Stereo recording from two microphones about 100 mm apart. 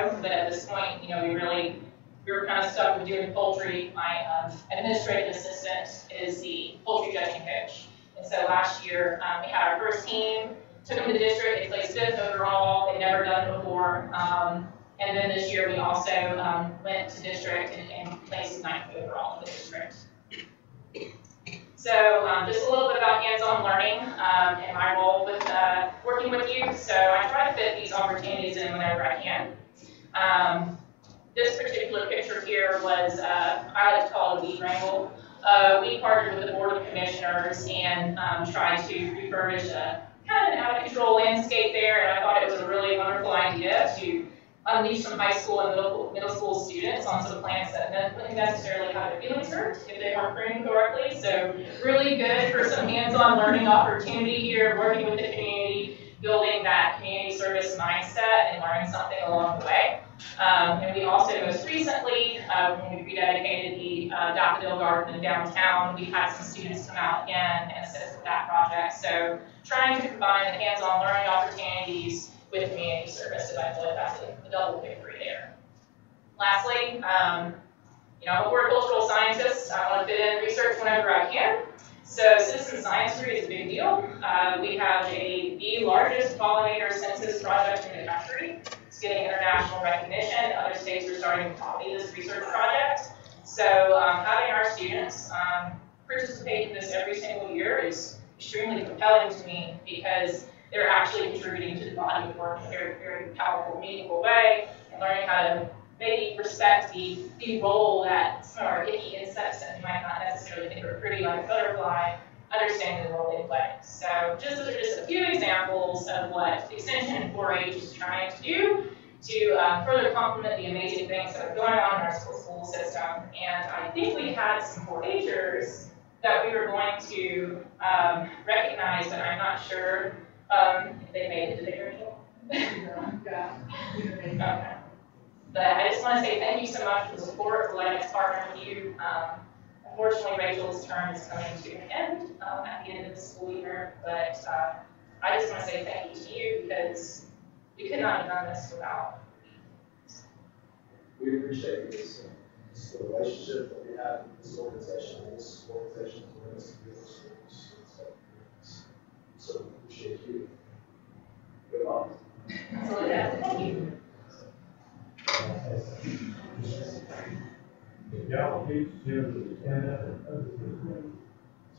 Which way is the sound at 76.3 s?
25° left (ahead or behind).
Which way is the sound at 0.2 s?
25° left (ahead or behind).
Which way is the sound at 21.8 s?
20° left (ahead or behind).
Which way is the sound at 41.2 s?
25° left (ahead or behind).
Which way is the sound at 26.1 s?
25° left (ahead or behind).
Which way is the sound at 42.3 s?
25° left (ahead or behind).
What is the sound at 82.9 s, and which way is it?
A woman's voice, 25° left (ahead or behind).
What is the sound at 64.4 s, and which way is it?
A woman's voice, 20° left (ahead or behind).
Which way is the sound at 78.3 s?
25° left (ahead or behind).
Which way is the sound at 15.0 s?
20° left (ahead or behind).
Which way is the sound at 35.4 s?
20° left (ahead or behind).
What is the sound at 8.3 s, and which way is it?
Speech, 20° left (ahead or behind).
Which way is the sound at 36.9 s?
25° left (ahead or behind).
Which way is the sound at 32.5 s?
25° left (ahead or behind).